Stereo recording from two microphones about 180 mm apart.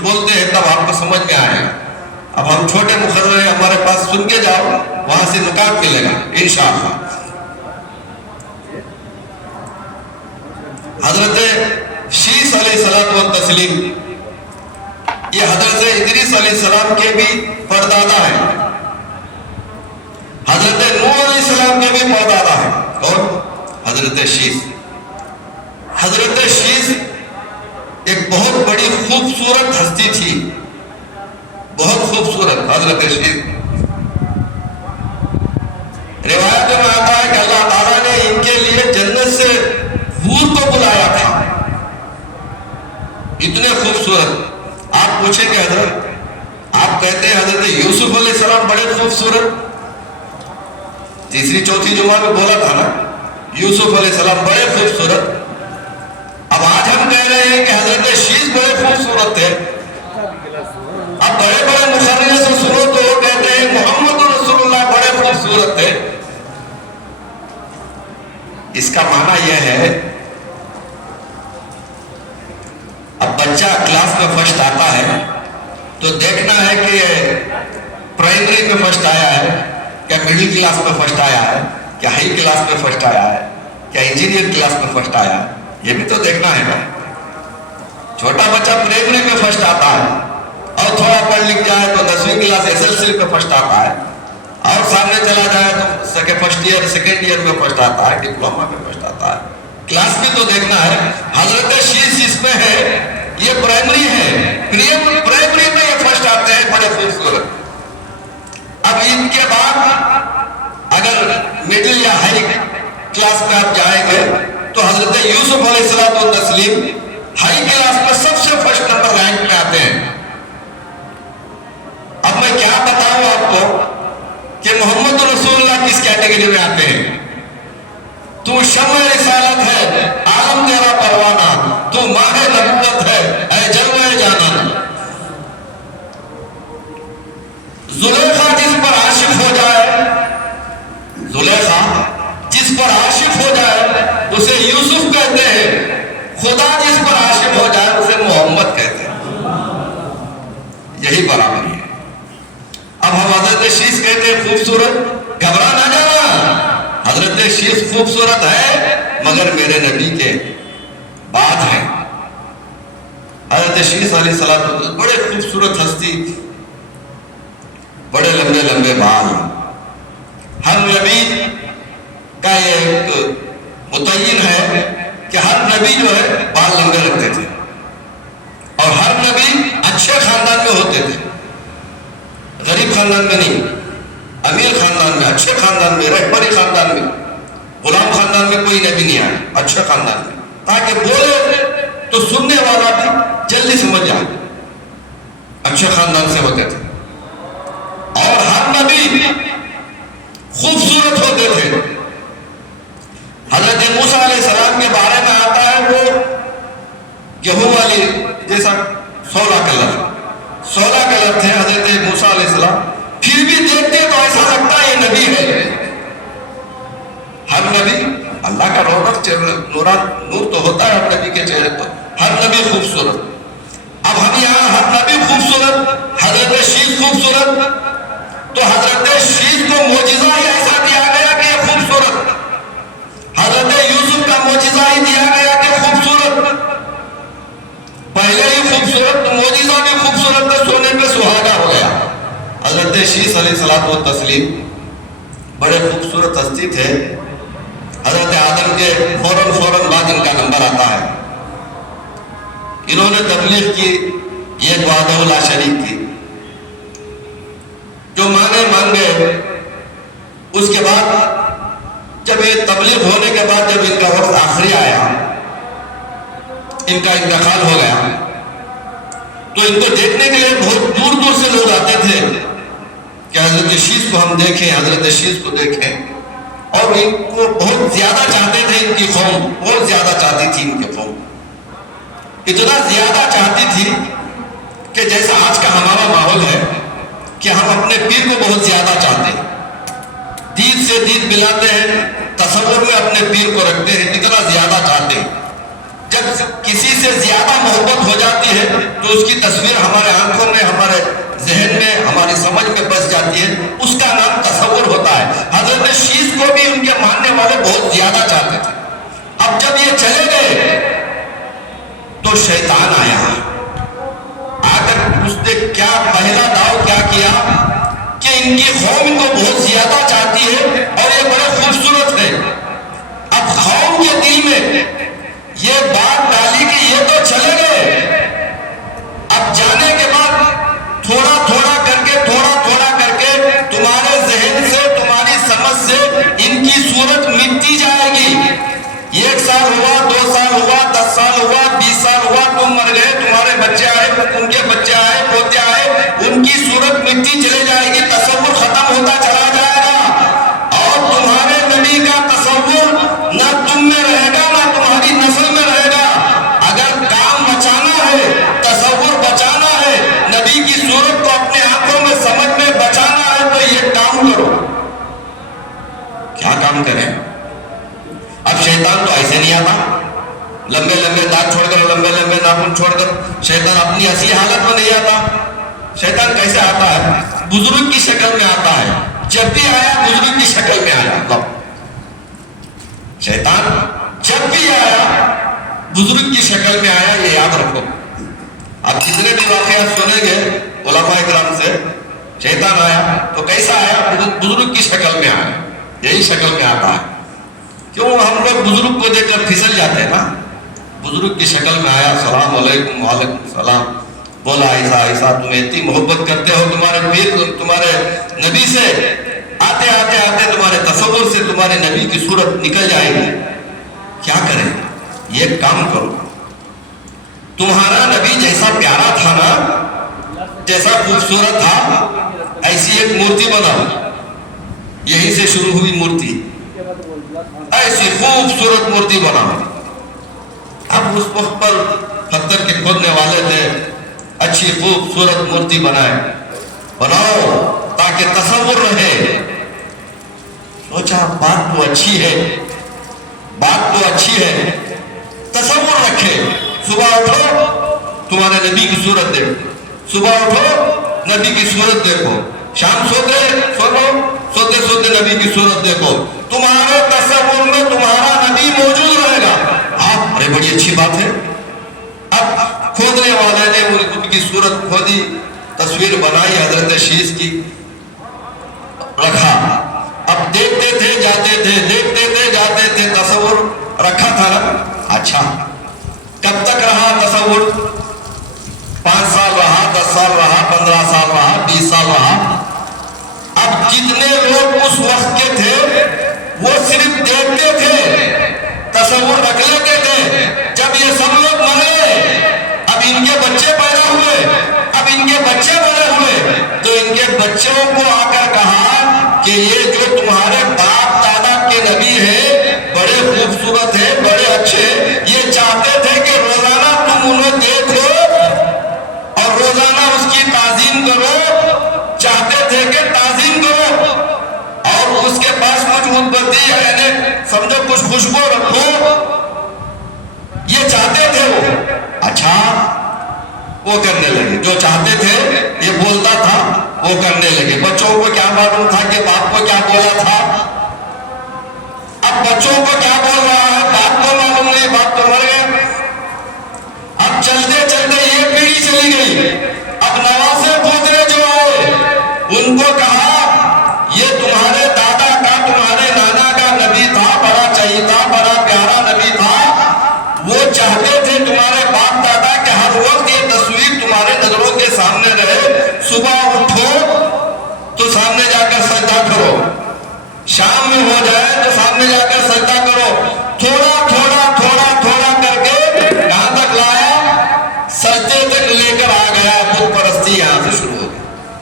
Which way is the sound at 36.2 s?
40° left (ahead or behind).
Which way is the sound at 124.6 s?
40° left (ahead or behind).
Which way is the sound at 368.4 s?
40° left (ahead or behind).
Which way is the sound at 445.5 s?
40° left (ahead or behind).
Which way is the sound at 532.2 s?
40° left (ahead or behind).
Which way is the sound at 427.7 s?
40° left (ahead or behind).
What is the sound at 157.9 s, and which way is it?
A man's voice, 40° left (ahead or behind).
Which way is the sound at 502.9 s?
40° left (ahead or behind).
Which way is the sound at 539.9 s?
40° left (ahead or behind).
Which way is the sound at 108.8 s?
40° left (ahead or behind).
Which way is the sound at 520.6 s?
40° left (ahead or behind).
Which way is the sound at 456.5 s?
40° left (ahead or behind).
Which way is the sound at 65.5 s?
40° left (ahead or behind).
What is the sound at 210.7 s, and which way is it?
A man's voice, 40° left (ahead or behind).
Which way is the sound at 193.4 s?
40° left (ahead or behind).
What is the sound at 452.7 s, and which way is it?
A man's voice, 40° left (ahead or behind).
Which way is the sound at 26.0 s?
40° left (ahead or behind).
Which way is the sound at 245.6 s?
40° left (ahead or behind).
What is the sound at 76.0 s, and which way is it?
A man's voice, 40° left (ahead or behind).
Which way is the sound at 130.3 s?
40° left (ahead or behind).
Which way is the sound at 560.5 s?
40° left (ahead or behind).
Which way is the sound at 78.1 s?
40° left (ahead or behind).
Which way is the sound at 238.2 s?
40° left (ahead or behind).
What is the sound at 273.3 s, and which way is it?
Music, 40° left (ahead or behind).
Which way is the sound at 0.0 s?
40° left (ahead or behind).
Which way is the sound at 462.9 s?
40° left (ahead or behind).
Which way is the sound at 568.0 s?
40° left (ahead or behind).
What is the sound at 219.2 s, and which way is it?
A man's voice, 40° left (ahead or behind).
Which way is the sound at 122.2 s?
40° left (ahead or behind).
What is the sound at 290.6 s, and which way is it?
A man's voice, 40° left (ahead or behind).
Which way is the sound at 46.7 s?
40° left (ahead or behind).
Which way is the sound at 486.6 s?
40° left (ahead or behind).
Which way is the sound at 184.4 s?
40° left (ahead or behind).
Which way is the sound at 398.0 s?
40° left (ahead or behind).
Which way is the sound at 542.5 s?
40° left (ahead or behind).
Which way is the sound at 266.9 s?
40° left (ahead or behind).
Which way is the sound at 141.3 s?
40° left (ahead or behind).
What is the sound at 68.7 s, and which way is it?
A man's voice, 40° left (ahead or behind).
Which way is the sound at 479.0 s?
40° left (ahead or behind).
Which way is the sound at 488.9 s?
40° left (ahead or behind).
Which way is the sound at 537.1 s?
40° left (ahead or behind).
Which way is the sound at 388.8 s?
40° left (ahead or behind).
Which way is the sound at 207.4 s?
40° left (ahead or behind).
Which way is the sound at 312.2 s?
40° left (ahead or behind).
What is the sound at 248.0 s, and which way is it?
A man's voice, 40° left (ahead or behind).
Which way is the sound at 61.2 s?
40° left (ahead or behind).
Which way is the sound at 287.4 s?
40° left (ahead or behind).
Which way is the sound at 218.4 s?
40° left (ahead or behind).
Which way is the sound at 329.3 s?
40° left (ahead or behind).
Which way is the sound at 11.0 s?
40° left (ahead or behind).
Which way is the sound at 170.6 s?
40° left (ahead or behind).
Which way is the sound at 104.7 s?
40° left (ahead or behind).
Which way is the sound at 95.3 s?
40° left (ahead or behind).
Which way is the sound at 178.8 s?
40° left (ahead or behind).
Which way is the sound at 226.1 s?
40° left (ahead or behind).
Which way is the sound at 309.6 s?
40° left (ahead or behind).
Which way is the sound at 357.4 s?
40° left (ahead or behind).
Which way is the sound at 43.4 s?
40° left (ahead or behind).